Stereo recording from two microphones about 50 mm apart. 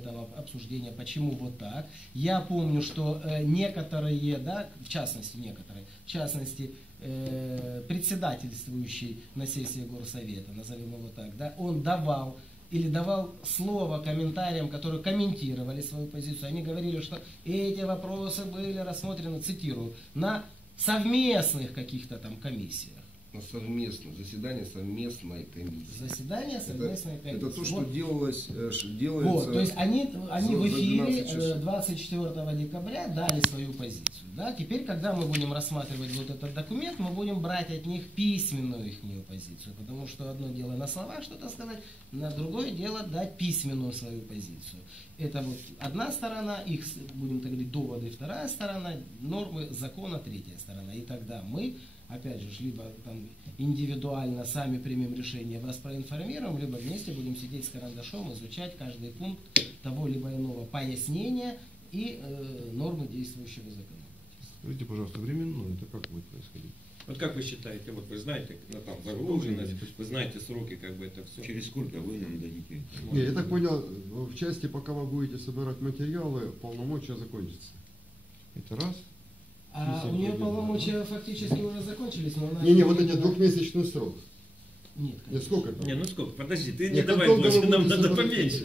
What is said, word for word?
обсуждения, почему вот так. Я помню, что э, некоторые, да, в частности некоторые, в частности э, председательствующий на сессии горсовета, назовем его так, да, он давал или давал слово комментариям, которые комментировали свою позицию. Они говорили, что эти вопросы были рассмотрены, цитирую, на совместных каких-то там комиссиях. На совместном, заседание совместной комиссии. Заседание совместной это, комиссии. Это то, что вот. делалось, делается... Вот, то есть они, они в эфире двадцать четвёртого декабря дали свою позицию. Да? Теперь, когда мы будем рассматривать вот этот документ, мы будем брать от них письменную их позицию. Потому что одно дело на словах что-то сказать, на другое дело дать письменную свою позицию. Это вот одна сторона, их, будем так говорить, доводы, вторая сторона, нормы закона, третья сторона. И тогда мы... Опять же, либо там индивидуально сами примем решение, вас проинформируем, либо вместе будем сидеть с карандашом, изучать каждый пункт того либо иного пояснения и э, нормы действующего законодательства. Скажите, пожалуйста, временно это как будет происходить? Вот как вы считаете, вот вы знаете, там загруженность, вы знаете сроки, как бы это все. Через сколько вы нам дадите? Не, я так понял, в части, пока вы будете собирать материалы, полномочия закончатся. Это раз. А у нее полномочия да? фактически уже закончились, но она... Не, не, вот эти двухмесячный срок. Нет, Нет сколько там? Не, ну сколько? Подожди, ты не, не давай больше, нам надо поменьше.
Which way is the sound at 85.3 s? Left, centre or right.
Right.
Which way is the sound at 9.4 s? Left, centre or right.
Centre.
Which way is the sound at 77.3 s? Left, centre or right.
Right.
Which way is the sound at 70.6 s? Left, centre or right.
Centre.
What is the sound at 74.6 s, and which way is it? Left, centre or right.
Speech, centre.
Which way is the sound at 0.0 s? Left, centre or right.
Centre.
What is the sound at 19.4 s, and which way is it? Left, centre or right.
A man's voice, centre.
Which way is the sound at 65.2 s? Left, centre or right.
Centre.